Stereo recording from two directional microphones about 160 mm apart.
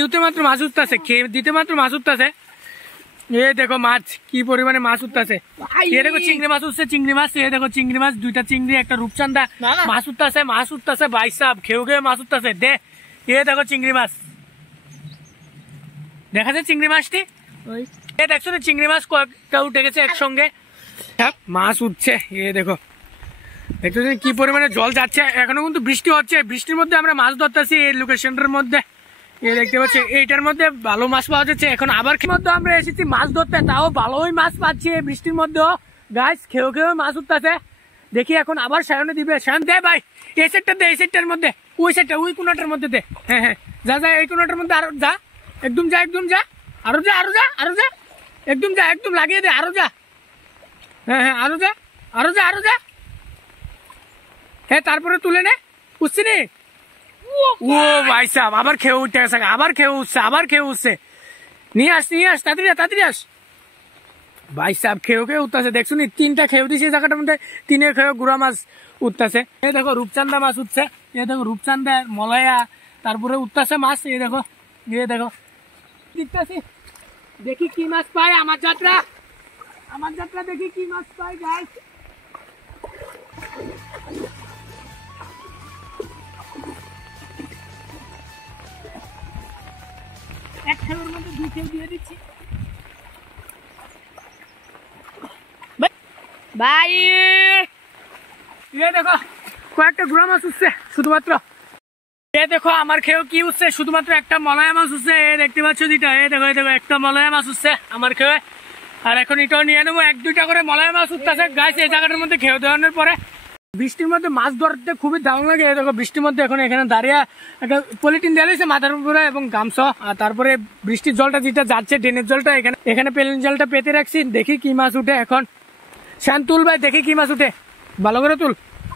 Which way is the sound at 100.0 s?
20° left (ahead or behind).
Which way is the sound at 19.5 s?
25° right (ahead or behind).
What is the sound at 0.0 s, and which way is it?
Speech, 30° right (ahead or behind).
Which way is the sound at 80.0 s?
15° right (ahead or behind).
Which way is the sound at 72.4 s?
15° right (ahead or behind).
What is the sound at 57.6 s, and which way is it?
Speech, centre (ahead or behind).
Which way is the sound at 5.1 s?
20° right (ahead or behind).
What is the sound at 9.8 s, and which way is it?
Speech, centre (ahead or behind).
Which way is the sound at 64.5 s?
10° left (ahead or behind).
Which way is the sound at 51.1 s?
Centre (ahead or behind).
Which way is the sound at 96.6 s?
5° left (ahead or behind).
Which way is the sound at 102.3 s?
5° left (ahead or behind).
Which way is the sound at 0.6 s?
10° right (ahead or behind).